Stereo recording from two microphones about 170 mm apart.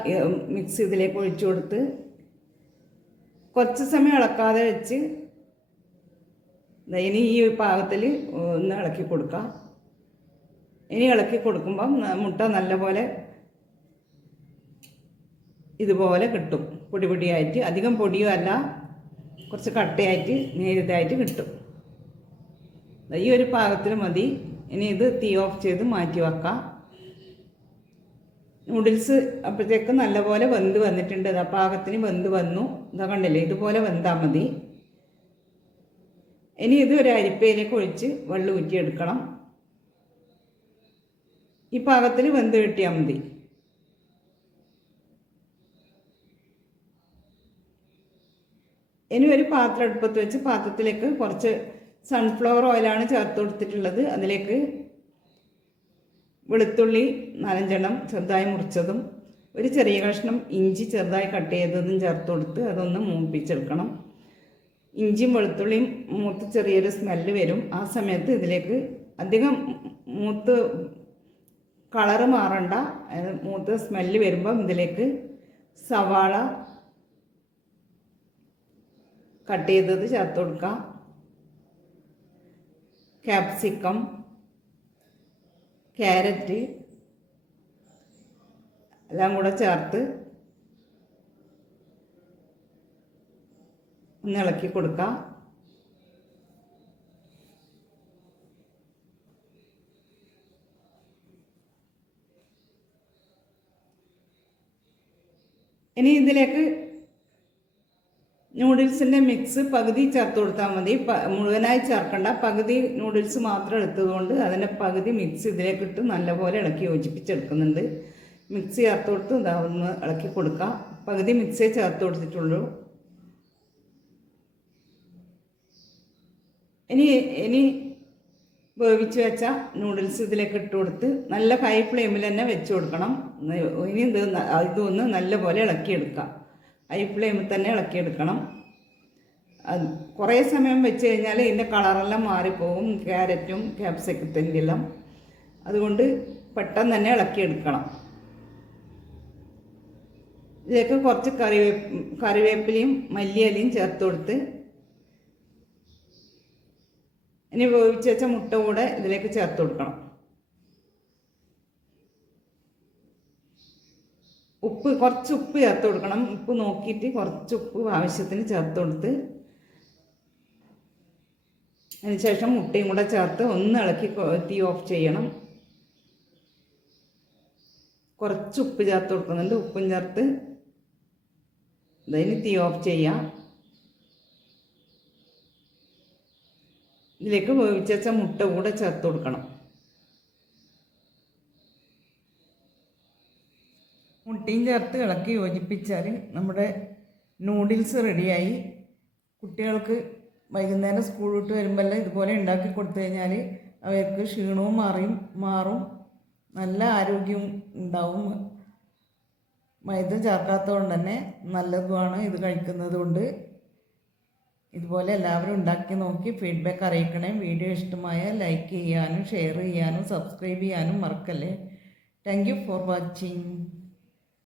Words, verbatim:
Mix ഇതിലേക്ക് ഒഴിച്ചു കൊടുത്ത് കുറച്ച് സമയം ഇളക്കാതെ വെച്ച് ഇനി ഈ പാകത്തിൽ ഒന്ന് ഇളക്കി കൊടുക്കാം. ഇനി ഇളക്കി കൊടുക്കുമ്പം മുട്ട നല്ലപോലെ ഇതുപോലെ കിട്ടും. പൊടി പൊടിയായിട്ട്, അധികം പൊടിയും അല്ല, കുറച്ച് കട്ടയായിട്ട് നേരിതായിട്ട് കിട്ടും. ഈ ഒരു പാകത്തിൽ മതി. ഇനി ഇത് തീ ഓഫ് ചെയ്ത് മാറ്റി വെക്കാം. നൂഡിൽസ് അപ്പോഴത്തേക്ക് നല്ലപോലെ വെന്ത് വന്നിട്ടുണ്ട്. ആ പാകത്തിന് വെന്ത് വന്നു. ഇതാ കണ്ടില്ലേ, ഇതുപോലെ വെന്താൽ മതി. ഇനി ഇത് ഒരു അരിപ്പയിലേക്ക് ഒഴിച്ച് വെള്ളം ഊറ്റിയെടുക്കണം. ഈ പാകത്തിന് വെന്ത് കിട്ടിയാൽ മതി. ഇനി ഒരു പാത്രം അടുപ്പത്ത് വെച്ച് പാത്രത്തിലേക്ക് കുറച്ച് സൺഫ്ലവർ ഓയിലാണ് ചേർത്ത് കൊടുത്തിട്ടുള്ളത്. അതിലേക്ക് വെളുത്തുള്ളി നാലഞ്ചെണ്ണം ചെറുതായി മുറിച്ചതും ഒരു ചെറിയ കഷ്ണം ഇഞ്ചി ചെറുതായി കട്ട് ചെയ്തതും ചേർത്ത് കൊടുത്ത് അതൊന്ന് മൂപ്പിച്ചെടുക്കണം. ഇഞ്ചിയും വെളുത്തുള്ളിയും മൂത്ത് ചെറിയൊരു സ്മെല്ല് വരും. ആ സമയത്ത് ഇതിലേക്ക് അധികം മൂത്ത് കളറ് മാറണ്ട, മൂത്ത് സ്മെല്ല് വരുമ്പം ഇതിലേക്ക് സവാള കട്ട് ചെയ്തത് ചേർത്ത് കൊടുക്കാം. ക്യാപ്സിക്കം, ക്യാരറ്റ് എല്ലാം കൂടെ ചേർത്ത് ഒന്ന് ഇളക്കി കൊടുക്കാം. ഇനി ഇതിലേക്ക് നൂഡിൽസിൻ്റെ മിക്സ് പകുതി ചേർത്ത് കൊടുത്താൽ മതി. മുഴുവനായി ചേർക്കണ്ട, പകുതി നൂഡിൽസ് മാത്രം എടുത്തതുകൊണ്ട് അതിൻ്റെ പകുതി മിക്സ് ഇതിലേക്കിട്ട് നല്ലപോലെ ഇളക്കി യോജിപ്പിച്ചെടുക്കുന്നുണ്ട്. മിക്സ് ചേർത്ത് കൊടുത്ത് ഇതാവുന്ന ഇളക്കി കൊടുക്കാം. പകുതി മിക്സേ ചേർത്ത് കൊടുത്തിട്ടുള്ളൂ. ഇനി ഇനി വേവിച്ച് വെച്ച നൂഡിൽസ് ഇതിലേക്ക് ഇട്ട് കൊടുത്ത് നല്ല ഹൈ ഫ്ലെയിമിൽ തന്നെ വെച്ച് കൊടുക്കണം. ഇനി ഇത് ഇതൊന്ന് നല്ലപോലെ ഇളക്കിയെടുക്കാം. ഹൈ ഫ്ലെയിമിൽ തന്നെ ഇളക്കിയെടുക്കണം. കുറേ സമയം വെച്ച് കഴിഞ്ഞാൽ ഇതിൻ്റെ കളറെല്ലാം മാറിപ്പോകും, ക്യാരറ്റും ക്യാപ്സിക്കത്തിൻ്റെ എല്ലാം. അതുകൊണ്ട് പെട്ടെന്ന് തന്നെ ഇളക്കിയെടുക്കണം. ഇതിലേക്ക് കുറച്ച് കറിവേ കറിവേപ്പിലയും മല്ലിയിലയും ചേർത്ത് കൊടുത്ത് ഇനി വേവിച്ച് വെച്ച മുട്ട കൂടെ ഇതിലേക്ക് ചേർത്ത് കൊടുക്കണം. ഉപ്പ് കുറച്ച് ഉപ്പ് ചേർത്ത് കൊടുക്കണം. ഉപ്പ് നോക്കിയിട്ട് കുറച്ച് ഉപ്പ് ആവശ്യത്തിന് ചേർത്ത് കൊടുത്ത് അതിനുശേഷം മുട്ടയും കൂടെ ചേർത്ത് ഒന്ന് ഇളക്കി തീ ഓഫ് ചെയ്യണം. കുറച്ച് ഉപ്പ് ചേർത്ത് കൊടുക്കുന്നുണ്ട്. ഉപ്പും ചേർത്ത് ഇതിന് തീ ഓഫ് ചെയ്യാം. ഇതിലേക്ക് വേവിച്ച് വെച്ച മുട്ട കൂടെ ചേർത്ത് കൊടുക്കണം. മുട്ടയും ചേർത്ത് ഇളക്കി യോജിപ്പിച്ചാൽ നമ്മുടെ നൂഡിൽസ് റെഡിയായി. കുട്ടികൾക്ക് വൈകുന്നേരം സ്കൂൾ വിട്ട് വരുമ്പോൾ ഇതുപോലെ ഉണ്ടാക്കി കൊടുത്തു കഴിഞ്ഞാൽ അവർക്ക് ക്ഷീണവും മാറിയും മാറും നല്ല ആരോഗ്യവും ഉണ്ടാവും. മൈദ ചേർക്കാത്തതുകൊണ്ട് തന്നെ നല്ലതുമാണ് ഇത് കഴിക്കുന്നത് കൊണ്ട്. ഇതുപോലെ എല്ലാവരും ഉണ്ടാക്കി നോക്കി ഫീഡ്ബാക്ക് അറിയിക്കണേ. വീഡിയോ ഇഷ്ടമായാൽ ലൈക്ക് ചെയ്യാനും ഷെയർ ചെയ്യാനും സബ്സ്ക്രൈബ് ചെയ്യാനും മറക്കല്ലേ. Thank you for watching.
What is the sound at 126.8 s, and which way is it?
A woman's voice, 5° right (ahead or behind).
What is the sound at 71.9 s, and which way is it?
A woman's voice, 5° right (ahead or behind).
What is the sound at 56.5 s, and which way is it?
Speech, centre (ahead or behind).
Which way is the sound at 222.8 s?
25° right (ahead or behind).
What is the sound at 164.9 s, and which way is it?
Speech, 40° right (ahead or behind).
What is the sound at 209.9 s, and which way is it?
A man's voice, 25° right (ahead or behind).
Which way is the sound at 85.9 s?
5° right (ahead or behind).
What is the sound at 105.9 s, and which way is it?
A woman's voice, centre (ahead or behind).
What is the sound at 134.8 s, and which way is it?
A woman's voice, 5° right (ahead or behind).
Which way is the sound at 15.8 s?
Centre (ahead or behind).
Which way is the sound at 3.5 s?
Centre (ahead or behind).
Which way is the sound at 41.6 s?
Centre (ahead or behind).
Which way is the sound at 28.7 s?
5° right (ahead or behind).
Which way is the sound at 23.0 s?
5° right (ahead or behind).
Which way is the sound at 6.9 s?
Centre (ahead or behind).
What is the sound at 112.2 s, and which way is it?
A woman's voice, 5° right (ahead or behind).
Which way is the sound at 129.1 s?
5° right (ahead or behind).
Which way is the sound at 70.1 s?
5° right (ahead or behind).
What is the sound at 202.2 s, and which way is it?
A man's voice, 25° right (ahead or behind).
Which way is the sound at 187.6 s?
5° right (ahead or behind).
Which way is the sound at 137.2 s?
5° right (ahead or behind).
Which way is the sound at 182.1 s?
5° right (ahead or behind).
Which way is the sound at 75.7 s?
Centre (ahead or behind).